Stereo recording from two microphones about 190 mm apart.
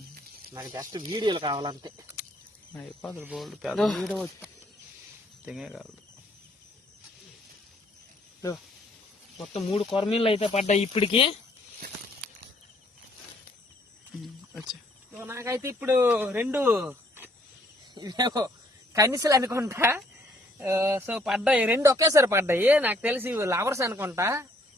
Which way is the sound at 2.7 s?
5° left (ahead or behind).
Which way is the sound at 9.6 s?
30° left (ahead or behind).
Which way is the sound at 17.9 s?
20° right (ahead or behind).